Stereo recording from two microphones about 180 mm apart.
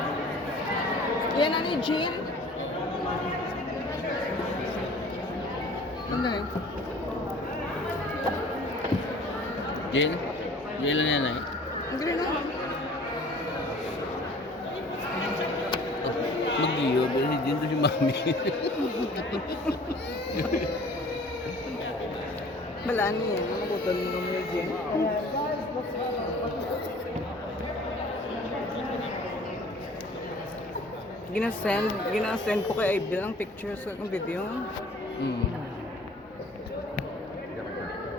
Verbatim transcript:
Yan na ni Jean. Ano eh? Jean? Jean lang yan eh. Ang gano'n na. Mag-iyo, pero si Jean to si Mami. Malaan niya, nakabutan mo naman yung Jean. Ginasend, ginasend ko kay Aibil ang pictures ng video. Mm.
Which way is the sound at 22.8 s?
15° left (ahead or behind).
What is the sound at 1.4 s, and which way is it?
A woman's voice, 25° left (ahead or behind).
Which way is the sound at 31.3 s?
5° left (ahead or behind).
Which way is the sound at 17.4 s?
65° left (ahead or behind).